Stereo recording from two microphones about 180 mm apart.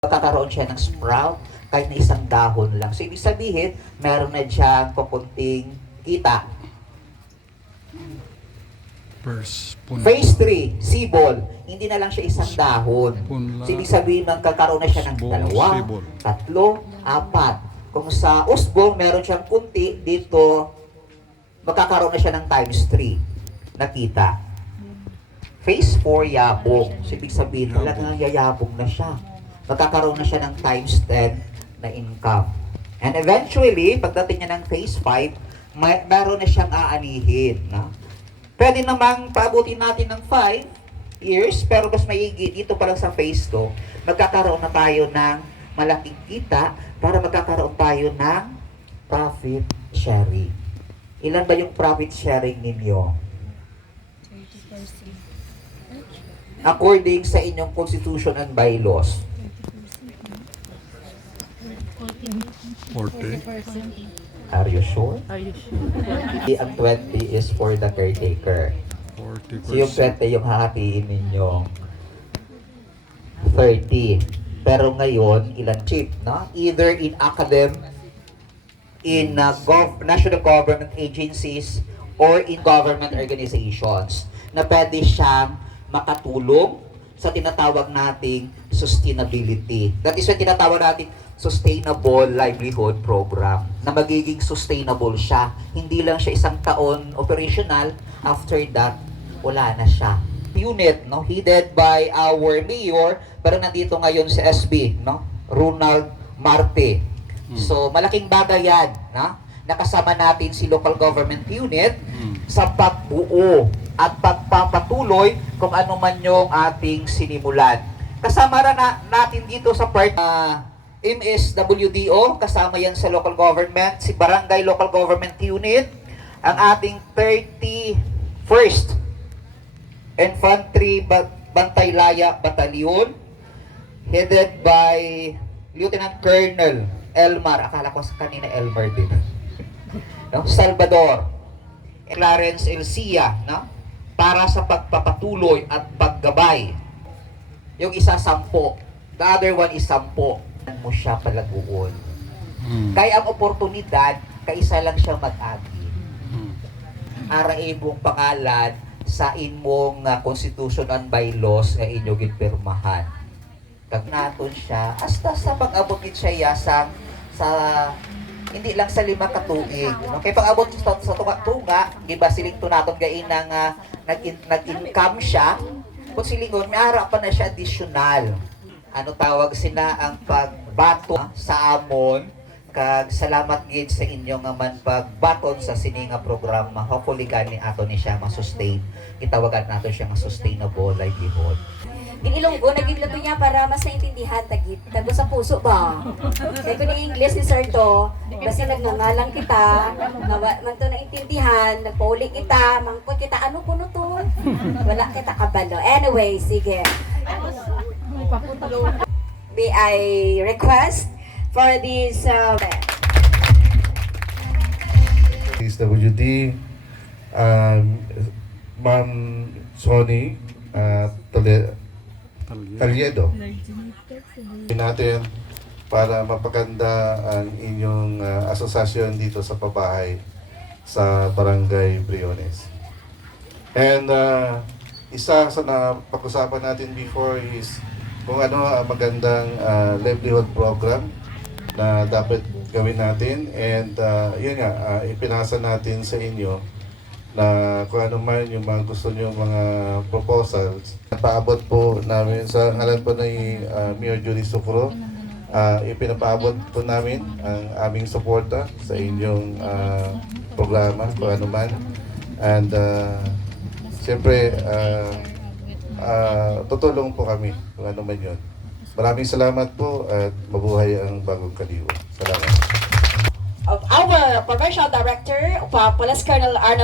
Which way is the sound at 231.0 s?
25° right (ahead or behind).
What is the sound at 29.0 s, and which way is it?
Speech, 40° right (ahead or behind).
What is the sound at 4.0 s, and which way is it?
Speech, 30° right (ahead or behind).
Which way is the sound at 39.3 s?
20° right (ahead or behind).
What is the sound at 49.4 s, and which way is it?
Speech, 20° right (ahead or behind).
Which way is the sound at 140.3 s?
35° right (ahead or behind).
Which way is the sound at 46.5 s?
55° right (ahead or behind).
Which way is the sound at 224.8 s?
30° right (ahead or behind).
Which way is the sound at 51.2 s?
25° right (ahead or behind).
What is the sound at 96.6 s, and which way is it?
Speech, 15° right (ahead or behind).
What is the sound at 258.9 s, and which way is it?
A man's voice, 25° right (ahead or behind).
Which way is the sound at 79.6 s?
60° right (ahead or behind).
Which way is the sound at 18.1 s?
15° right (ahead or behind).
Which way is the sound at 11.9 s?
35° right (ahead or behind).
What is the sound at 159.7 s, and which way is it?
Speech, 20° right (ahead or behind).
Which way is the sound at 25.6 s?
50° right (ahead or behind).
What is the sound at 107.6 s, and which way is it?
A man's voice, 35° right (ahead or behind).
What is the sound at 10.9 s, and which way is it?
Speech, 15° right (ahead or behind).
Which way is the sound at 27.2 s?
20° right (ahead or behind).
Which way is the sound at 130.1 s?
30° right (ahead or behind).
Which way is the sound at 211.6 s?
40° right (ahead or behind).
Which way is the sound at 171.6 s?
25° right (ahead or behind).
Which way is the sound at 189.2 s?
25° right (ahead or behind).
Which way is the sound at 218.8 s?
45° right (ahead or behind).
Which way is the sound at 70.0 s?
35° right (ahead or behind).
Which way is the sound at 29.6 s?
20° right (ahead or behind).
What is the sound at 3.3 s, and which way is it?
Speech, 15° right (ahead or behind).